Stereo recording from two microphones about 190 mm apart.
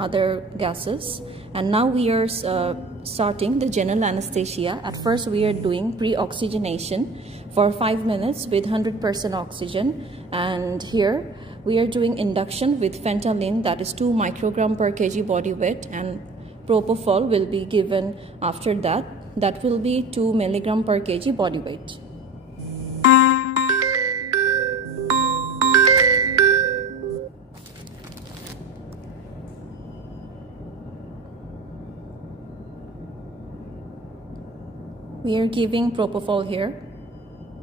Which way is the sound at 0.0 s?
25° right (ahead or behind).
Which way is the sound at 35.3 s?
25° right (ahead or behind).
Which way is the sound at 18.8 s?
35° right (ahead or behind).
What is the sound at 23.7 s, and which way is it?
Music, 15° right (ahead or behind).